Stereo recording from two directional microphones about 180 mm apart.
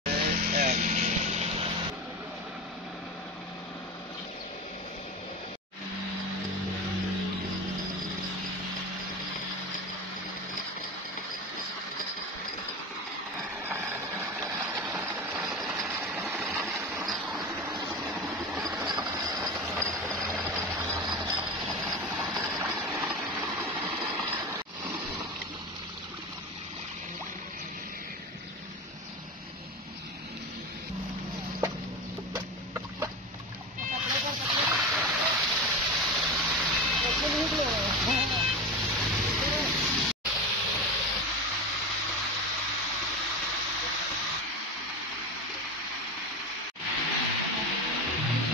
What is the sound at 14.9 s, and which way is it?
Vehicle, centre (ahead or behind).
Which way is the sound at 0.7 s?
40° right (ahead or behind).